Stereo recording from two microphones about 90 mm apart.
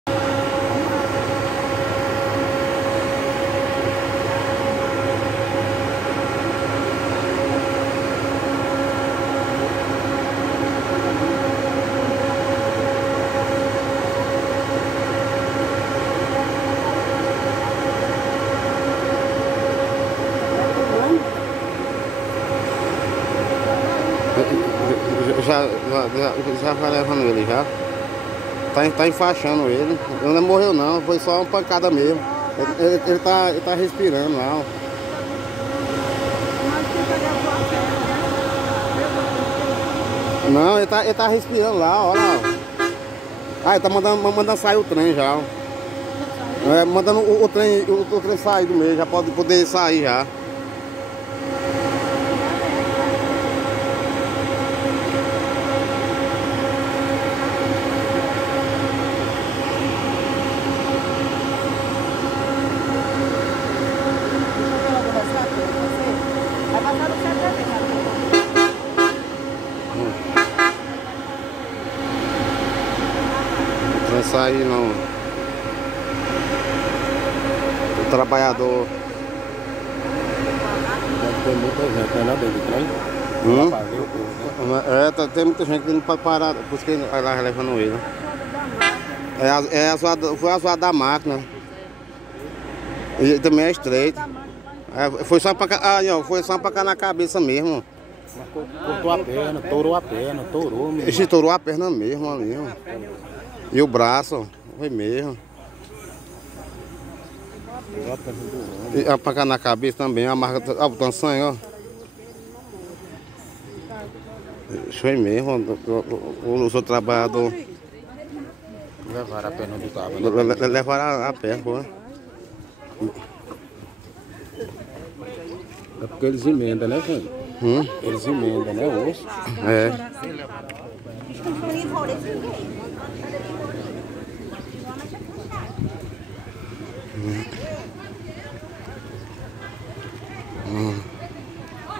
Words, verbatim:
Já, já, já vai levando ele já. Tá, tá enfaixando ele. Ele não morreu não, foi só uma pancada mesmo. Ele, ele, ele, tá, ele tá respirando lá. Não, ele tá, ele tá respirando lá, olha lá. Ah, ele tá mandando, mandando sair o trem já. É, mandando o, o trem, o, o trem sair do meio, já pode poder sair já. Não sair não. O trabalhador. Deve ter muita gente, né? Dentro do trem. Hum? É, tá, tem muita gente que não pode parar, por isso que vai lá levando ele. É, é a zoada, foi a zoada da máquina. E também é estreito. É, foi só pra, ah, não, foi só pra cá na cabeça mesmo. Cortou a perna, torou a perna, torou mesmo. Esse torou a perna mesmo ali, ó. E o braço, foi mesmo. E pra cá na cabeça também, a marca, ó, botando sangue, ó. Foi mesmo, os outros trabalhadores. Levaram a perna do cabo. Levaram a perna, pô. É porque eles emendam, né, gente? Hum? Eles emendam, né, o osso? É. Hum. Hum.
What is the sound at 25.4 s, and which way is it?
A man's voice, 20° left (ahead or behind).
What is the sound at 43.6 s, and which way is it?
Speech, 35° left (ahead or behind).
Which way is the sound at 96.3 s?
40° left (ahead or behind).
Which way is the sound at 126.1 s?
70° left (ahead or behind).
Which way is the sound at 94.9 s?
30° left (ahead or behind).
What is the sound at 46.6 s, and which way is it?
Speech, 30° left (ahead or behind).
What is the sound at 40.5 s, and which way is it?
Speech, 15° left (ahead or behind).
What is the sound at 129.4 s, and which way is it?
Speech, 55° left (ahead or behind).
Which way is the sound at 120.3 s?
20° left (ahead or behind).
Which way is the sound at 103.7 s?
35° left (ahead or behind).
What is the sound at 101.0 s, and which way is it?
Speech, 35° left (ahead or behind).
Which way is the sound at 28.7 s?
25° left (ahead or behind).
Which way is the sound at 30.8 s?
30° left (ahead or behind).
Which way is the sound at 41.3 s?
50° left (ahead or behind).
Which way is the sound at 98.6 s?
20° left (ahead or behind).